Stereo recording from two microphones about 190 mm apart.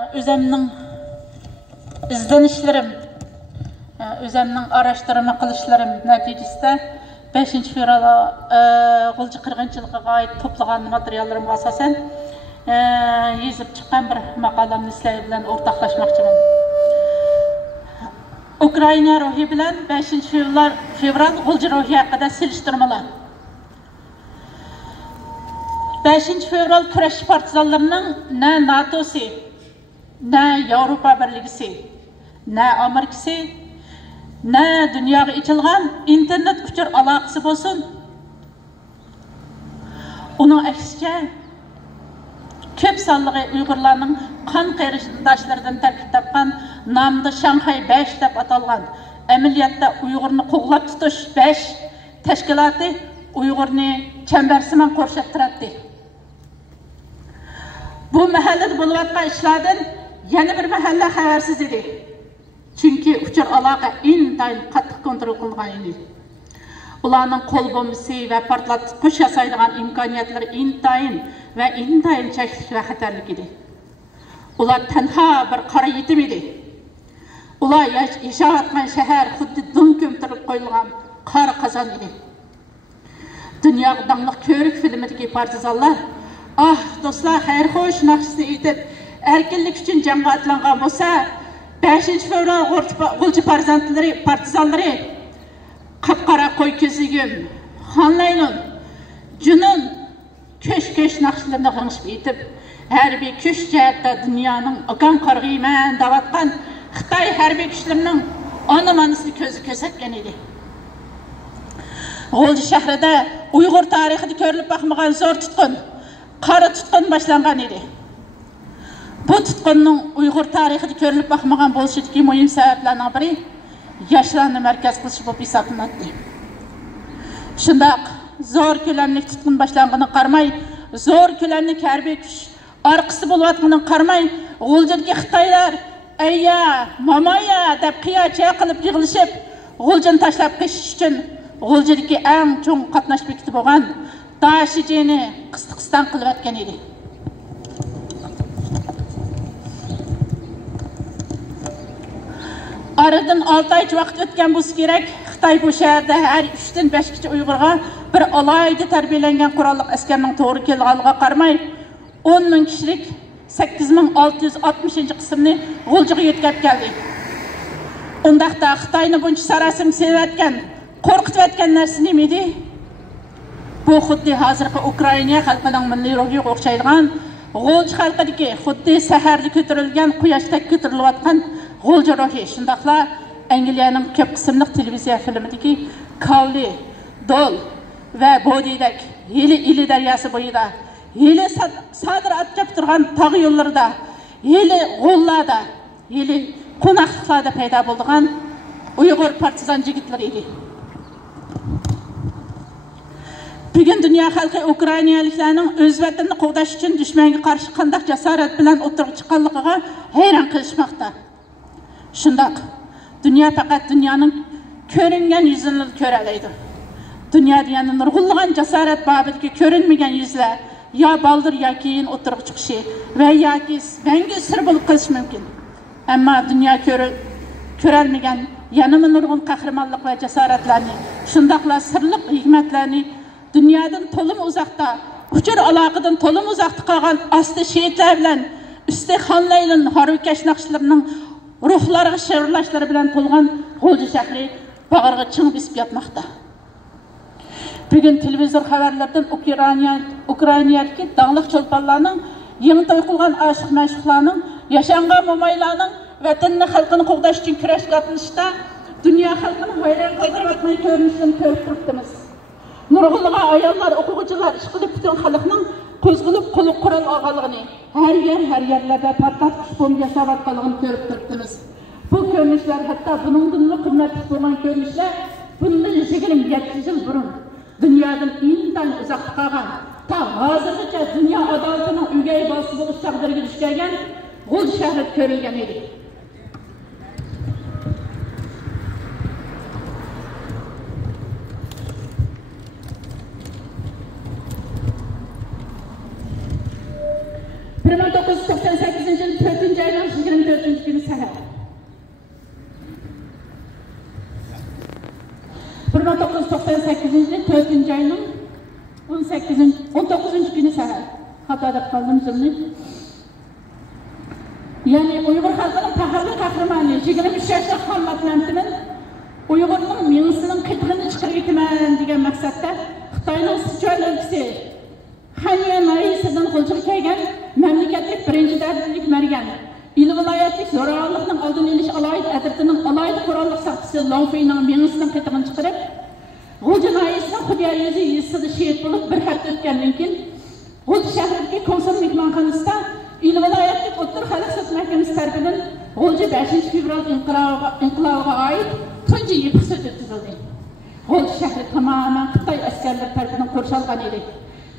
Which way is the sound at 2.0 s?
5° left (ahead or behind).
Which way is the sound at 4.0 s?
Centre (ahead or behind).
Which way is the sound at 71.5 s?
Centre (ahead or behind).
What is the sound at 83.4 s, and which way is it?
A woman's voice, 5° right (ahead or behind).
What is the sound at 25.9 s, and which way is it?
A man's voice, centre (ahead or behind).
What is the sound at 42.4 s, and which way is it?
A woman's voice, centre (ahead or behind).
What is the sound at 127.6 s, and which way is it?
A man's voice, 5° right (ahead or behind).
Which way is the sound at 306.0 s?
10° right (ahead or behind).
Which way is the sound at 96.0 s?
Centre (ahead or behind).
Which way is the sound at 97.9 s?
Centre (ahead or behind).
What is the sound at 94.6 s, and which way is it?
A woman's voice, centre (ahead or behind).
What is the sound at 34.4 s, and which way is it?
A man's voice, centre (ahead or behind).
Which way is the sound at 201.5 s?
5° right (ahead or behind).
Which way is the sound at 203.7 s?
5° right (ahead or behind).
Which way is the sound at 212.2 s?
Centre (ahead or behind).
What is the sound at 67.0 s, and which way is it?
A woman's voice, 5° right (ahead or behind).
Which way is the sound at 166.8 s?
50° right (ahead or behind).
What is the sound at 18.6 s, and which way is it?
A woman's voice, centre (ahead or behind).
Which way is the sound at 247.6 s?
5° left (ahead or behind).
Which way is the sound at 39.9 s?
Centre (ahead or behind).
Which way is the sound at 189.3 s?
10° right (ahead or behind).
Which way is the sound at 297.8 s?
60° right (ahead or behind).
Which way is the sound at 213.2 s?
5° right (ahead or behind).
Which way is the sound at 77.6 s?
Centre (ahead or behind).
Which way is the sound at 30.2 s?
5° left (ahead or behind).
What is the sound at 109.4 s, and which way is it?
A woman's voice, 5° left (ahead or behind).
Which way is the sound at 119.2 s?
Centre (ahead or behind).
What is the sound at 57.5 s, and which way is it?
A man's voice, 10° right (ahead or behind).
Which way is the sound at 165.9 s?
10° right (ahead or behind).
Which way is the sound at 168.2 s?
10° right (ahead or behind).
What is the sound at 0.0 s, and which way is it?
A man's voice, 5° left (ahead or behind).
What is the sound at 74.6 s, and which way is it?
A woman's voice, centre (ahead or behind).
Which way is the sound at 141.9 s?
5° right (ahead or behind).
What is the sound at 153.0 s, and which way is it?
A woman's voice, 5° right (ahead or behind).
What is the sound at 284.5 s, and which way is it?
A man's voice, centre (ahead or behind).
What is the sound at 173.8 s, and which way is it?
A woman's voice, 5° right (ahead or behind).